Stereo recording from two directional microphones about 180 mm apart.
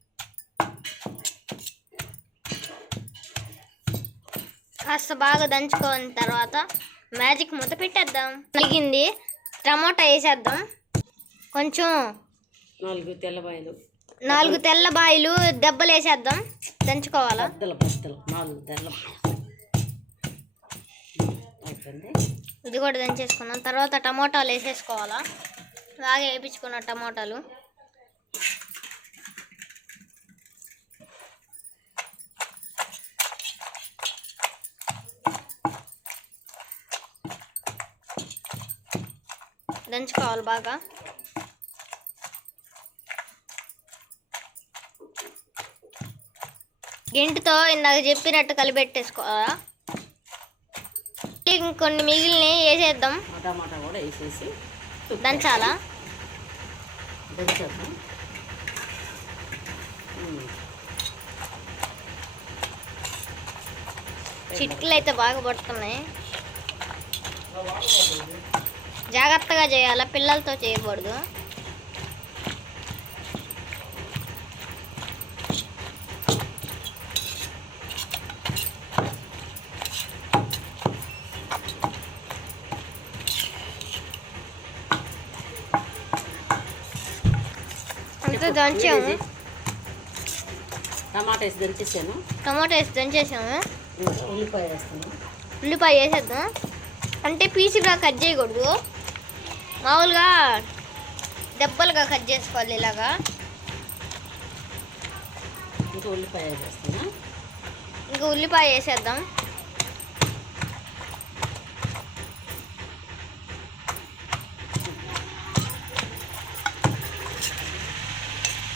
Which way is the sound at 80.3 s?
15° left (ahead or behind).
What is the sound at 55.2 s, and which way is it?
A woman's voice, 5° left (ahead or behind).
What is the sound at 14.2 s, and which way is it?
Speech, 10° left (ahead or behind).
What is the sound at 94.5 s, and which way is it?
Speech, 40° left (ahead or behind).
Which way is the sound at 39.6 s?
Centre (ahead or behind).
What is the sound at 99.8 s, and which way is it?
A woman's voice, 5° left (ahead or behind).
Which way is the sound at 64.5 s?
5° left (ahead or behind).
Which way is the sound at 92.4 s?
5° left (ahead or behind).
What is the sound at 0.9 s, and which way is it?
Music, centre (ahead or behind).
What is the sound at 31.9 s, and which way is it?
Horse, 10° left (ahead or behind).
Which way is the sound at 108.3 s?
15° left (ahead or behind).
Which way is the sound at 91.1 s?
40° left (ahead or behind).